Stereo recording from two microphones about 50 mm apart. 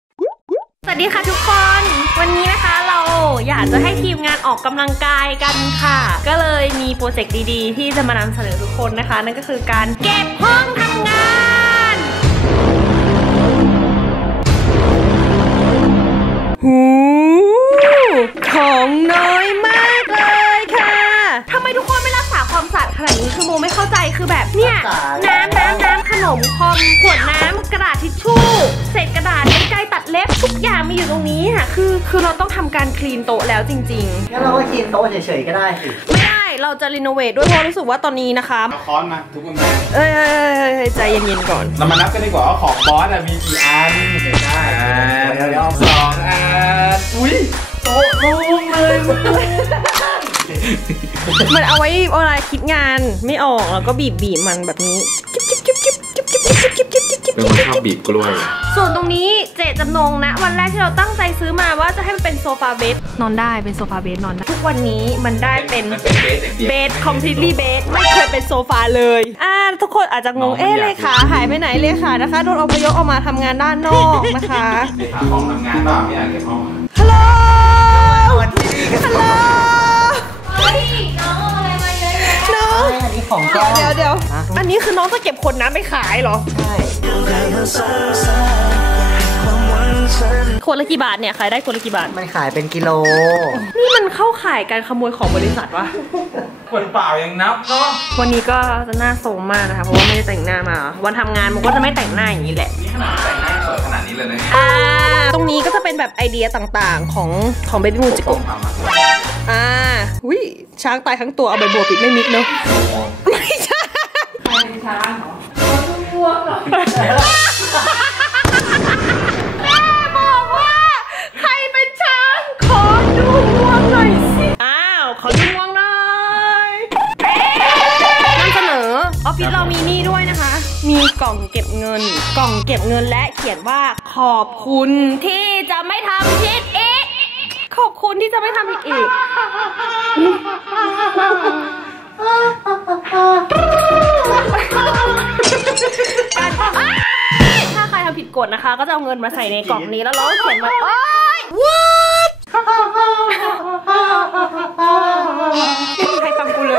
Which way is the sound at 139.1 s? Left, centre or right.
Right.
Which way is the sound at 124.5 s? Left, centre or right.
Right.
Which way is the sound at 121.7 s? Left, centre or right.
Left.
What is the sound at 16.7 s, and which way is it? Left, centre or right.
Boing, centre.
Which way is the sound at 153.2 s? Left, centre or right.
Centre.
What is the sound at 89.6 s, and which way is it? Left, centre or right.
Speech, centre.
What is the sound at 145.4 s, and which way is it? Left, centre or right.
Music, centre.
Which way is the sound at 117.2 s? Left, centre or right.
Centre.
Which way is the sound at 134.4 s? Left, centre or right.
Right.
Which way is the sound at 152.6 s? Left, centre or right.
Left.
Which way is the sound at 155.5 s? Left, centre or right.
Centre.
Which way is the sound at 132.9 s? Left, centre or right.
Left.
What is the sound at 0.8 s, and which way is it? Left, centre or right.
Speech, centre.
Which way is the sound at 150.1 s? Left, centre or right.
Centre.